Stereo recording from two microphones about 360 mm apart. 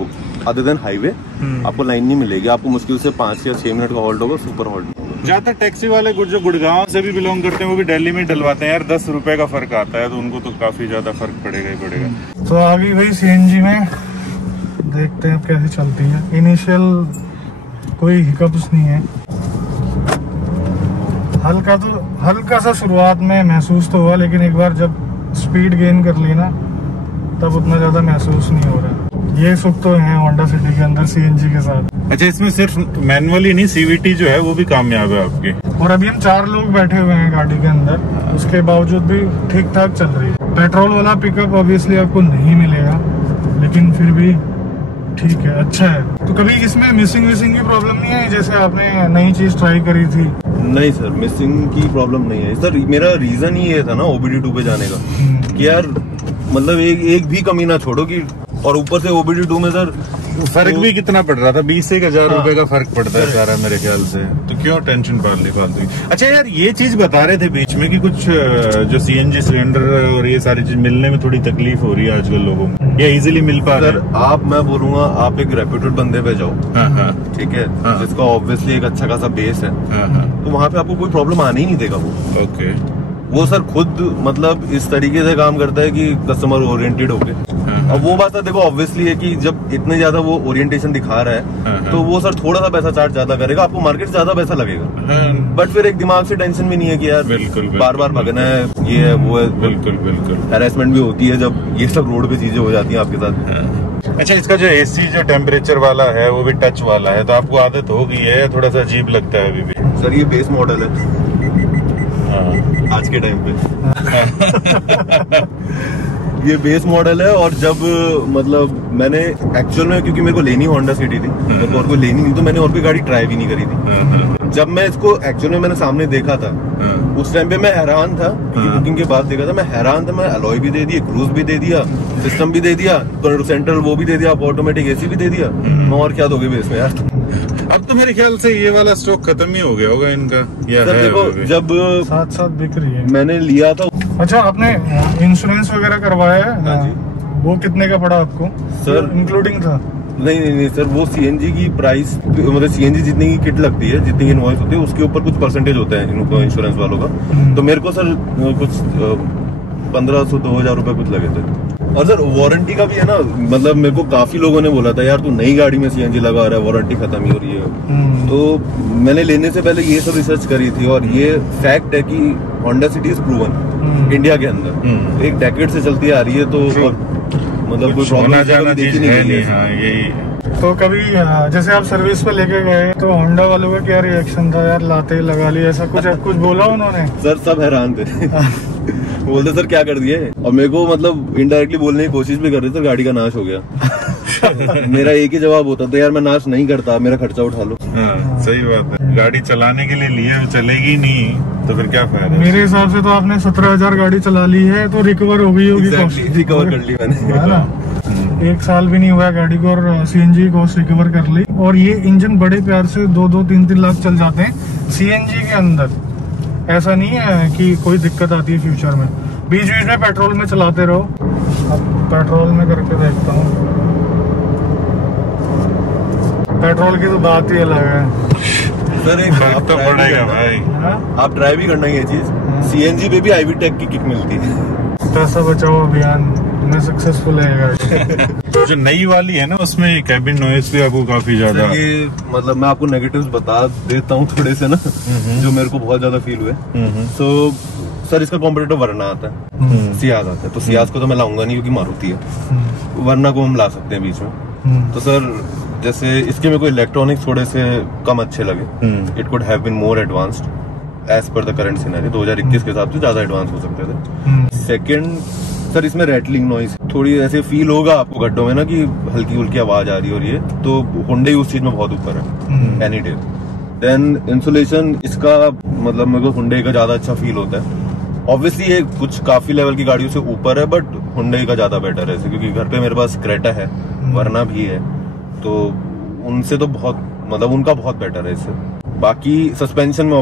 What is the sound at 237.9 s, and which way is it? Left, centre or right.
Speech, centre.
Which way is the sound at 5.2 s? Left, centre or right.
Right.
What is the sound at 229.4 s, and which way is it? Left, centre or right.
Speech, centre.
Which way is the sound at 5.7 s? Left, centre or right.
Centre.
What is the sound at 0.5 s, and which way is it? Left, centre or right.
Speech, centre.